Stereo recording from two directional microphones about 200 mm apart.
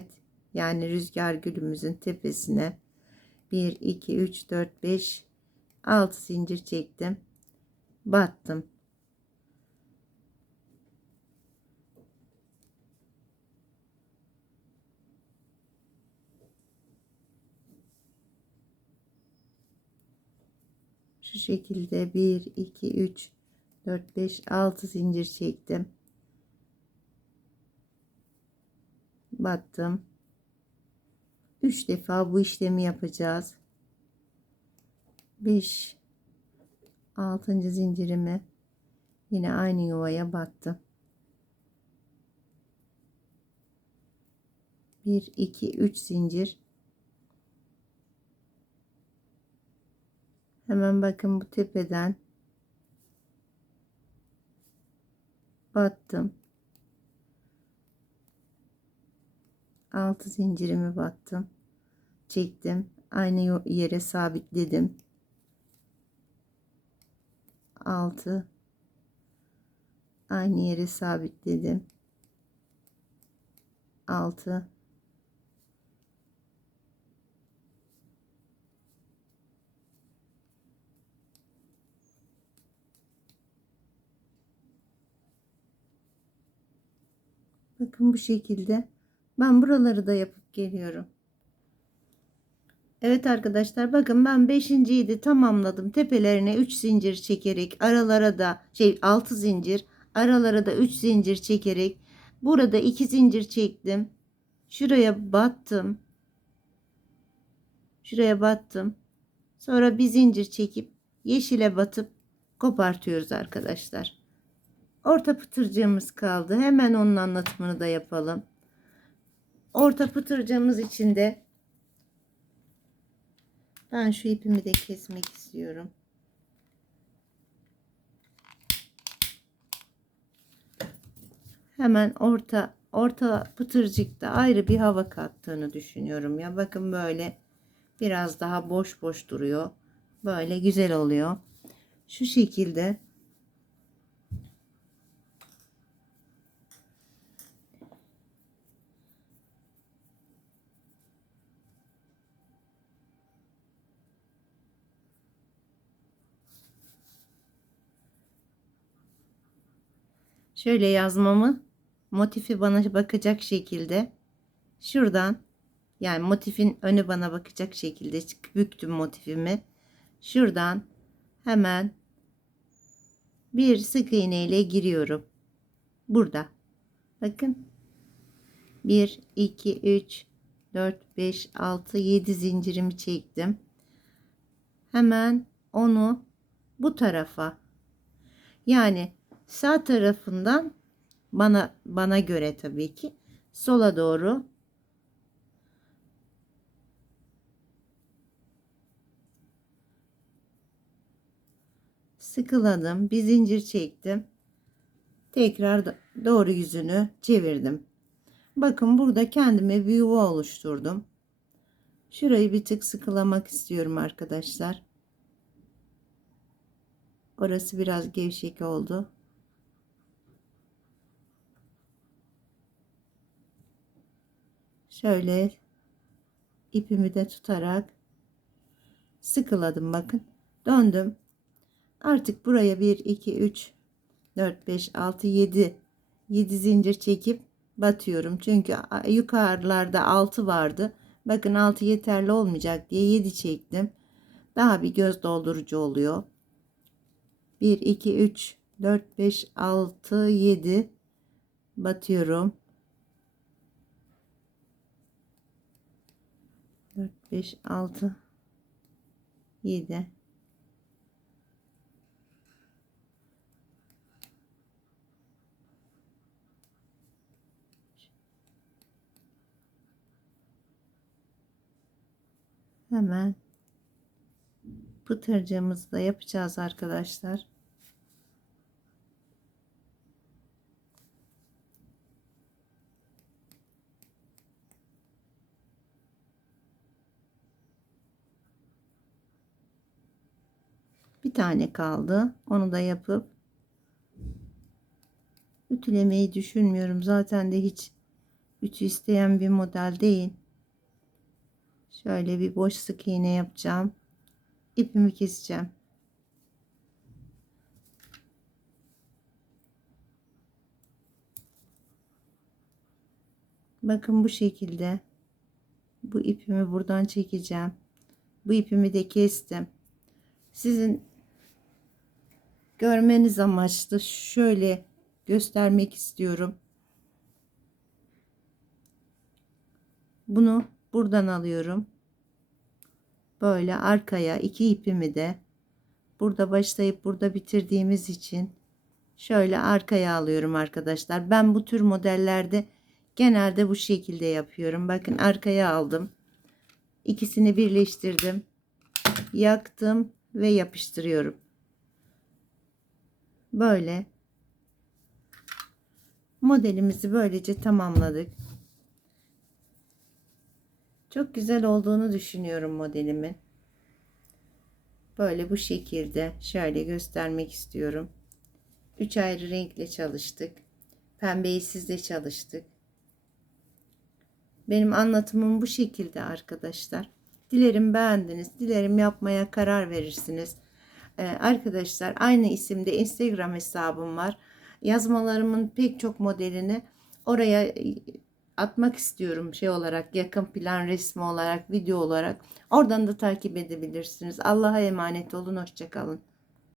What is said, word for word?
Yani rüzgar gülümüzün tepesine bir iki üç dört beş altı zincir çektim, battım. Şu şekilde bir iki üç dört beş altı zincir çektim, battım. üç defa bu işlemi yapacağız. beş altıncı zincirimi yine aynı yuvaya battım. bir iki üç zincir. Hemen bakın bu tepeden battım. altı zincirimi battım. Çektim. Aynı yere sabitledim. altı. Aynı yere sabitledim. altı. Bakın bu şekilde. Ben buraları da yapıp geliyorum. Evet arkadaşlar, bakın ben beşinciyi de tamamladım. Tepelerine üç zincir çekerek, aralara da şey altı zincir, aralara da üç zincir çekerek burada iki zincir çektim. Şuraya battım. Şuraya battım. Sonra bir zincir çekip yeşile batıp kopartıyoruz arkadaşlar. Orta pıtırcığımız kaldı. Hemen onun anlatımını da yapalım. Orta pıtırcığımız için de ben şu ipimi de kesmek istiyorum. Hemen orta orta pıtırcıkta ayrı bir hava kattığını düşünüyorum ya. Bakın böyle biraz daha boş boş duruyor. Böyle güzel oluyor. Şu şekilde şöyle yazmamı, motifi bana bakacak şekilde şuradan, yani motifin önü bana bakacak şekilde büktüm motifimi. Şuradan hemen bir sık iğne ile giriyorum. Burada. Bakın. bir, iki, üç, dört, beş, altı, yedi zincirimi çektim. Hemen onu bu tarafa, yani sağ tarafından bana bana göre tabii ki sola doğru sıkıladım, bir zincir çektim, tekrar doğru yüzünü çevirdim. Bakın burada kendime bir yuva oluşturdum. Şurayı bir tık sıkılamak istiyorum arkadaşlar. Orası biraz gevşek oldu. Şöyle ipimi de tutarak sıkıladım, bakın. Döndüm. Artık buraya bir iki üç dört beş altı yedi yedi zincir çekip batıyorum. Çünkü yukarılarda altı vardı. Bakın altı yeterli olmayacak diye yedi çektim. Daha bir göz doldurucu oluyor. bir iki üç dört beş altı yedi batıyorum. dört beş altı yedi. Hemen pıtırcığımızı da yapacağız arkadaşlar. Bir tane kaldı. Onu da yapıp ütülemeyi düşünmüyorum. Zaten de hiç ütü isteyen bir model değil. Şöyle bir boş sık iğne yapacağım. İpimi keseceğim. Bakın bu şekilde. Bu ipimi buradan çekeceğim. Bu ipimi de kestim. Sizin görmeniz amaçlı şöyle göstermek istiyorum. Bunu buradan alıyorum. Böyle arkaya iki ipimi de burada başlayıp burada bitirdiğimiz için şöyle arkaya alıyorum arkadaşlar. Ben bu tür modellerde genelde bu şekilde yapıyorum. Bakın arkaya aldım. İkisini birleştirdim. Yaktım ve yapıştırıyorum. Böyle modelimizi böylece tamamladık. Çok güzel olduğunu düşünüyorum modelimin. Böyle bu şekilde şöyle göstermek istiyorum. üç ayrı renkle çalıştık. Pembeyi sizle çalıştık. Benim anlatımım bu şekilde arkadaşlar. Dilerim beğendiniz. Dilerim yapmaya karar verirsiniz. Ee, arkadaşlar aynı isimde Instagram hesabım var. Yazmalarımın pek çok modelini oraya atmak istiyorum, şey olarak, yakın plan resmi olarak, video olarak. Oradan da takip edebilirsiniz. Allah'a emanet olun. Hoşça kalın.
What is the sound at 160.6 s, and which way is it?
Speech, centre (ahead or behind).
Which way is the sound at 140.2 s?
5° right (ahead or behind).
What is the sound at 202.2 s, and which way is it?
A woman's voice, centre (ahead or behind).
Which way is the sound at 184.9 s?
Centre (ahead or behind).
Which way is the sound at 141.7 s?
20° left (ahead or behind).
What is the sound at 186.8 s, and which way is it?
A woman's voice, centre (ahead or behind).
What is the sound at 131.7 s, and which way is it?
Speech, centre (ahead or behind).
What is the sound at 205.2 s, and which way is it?
Speech, 20° right (ahead or behind).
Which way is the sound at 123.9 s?
Centre (ahead or behind).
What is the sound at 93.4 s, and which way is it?
Speech, 5° left (ahead or behind).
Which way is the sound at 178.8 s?
Centre (ahead or behind).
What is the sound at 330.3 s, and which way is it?
Speech, centre (ahead or behind).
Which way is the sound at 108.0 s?
Centre (ahead or behind).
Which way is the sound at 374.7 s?
5° right (ahead or behind).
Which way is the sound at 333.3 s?
Centre (ahead or behind).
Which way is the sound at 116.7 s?
10° left (ahead or behind).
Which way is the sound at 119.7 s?
Centre (ahead or behind).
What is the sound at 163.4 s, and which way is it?
Speech, centre (ahead or behind).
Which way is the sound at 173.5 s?
Centre (ahead or behind).